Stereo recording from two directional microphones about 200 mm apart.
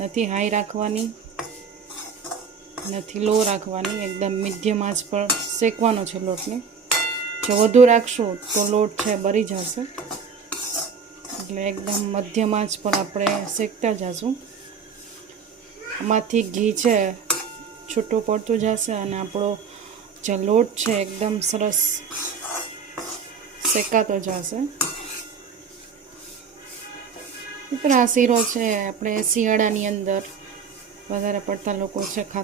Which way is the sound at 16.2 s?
35° right (ahead or behind).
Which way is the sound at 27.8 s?
40° right (ahead or behind).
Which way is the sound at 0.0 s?
35° right (ahead or behind).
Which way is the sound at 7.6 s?
35° right (ahead or behind).